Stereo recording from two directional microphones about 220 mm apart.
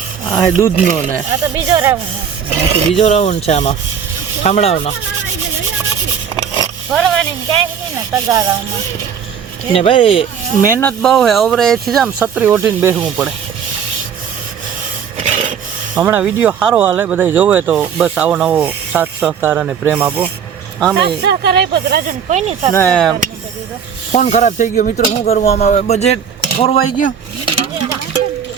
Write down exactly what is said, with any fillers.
આ દૂધનો ને આ તો બીજો રાઉન્ડ છે બીજો રાઉન્ડ છે આમાં ઠામડાવનો ભરવાની કાઈ નહીં ને તગારામાં ને ભાઈ મહેનત બહુ હે ઓવરે થી જામ છત્રી ઓઢીને બેસવું પડે હમણાં વિડીયો સારો હાલે બધા જોવે તો બસ આવો નવો સાથ સહકાર અને પ્રેમ આપો આમે સહકાર આપ્યો રાજન કોઈની સાથે ફોન ખરાબ થઈ ગયો મિત્રો શું કરવું આમાં હવે બજેટ ખોરવાઈ ગયું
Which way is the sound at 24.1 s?
30° left (ahead or behind).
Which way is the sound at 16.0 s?
5° right (ahead or behind).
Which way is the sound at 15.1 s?
35° right (ahead or behind).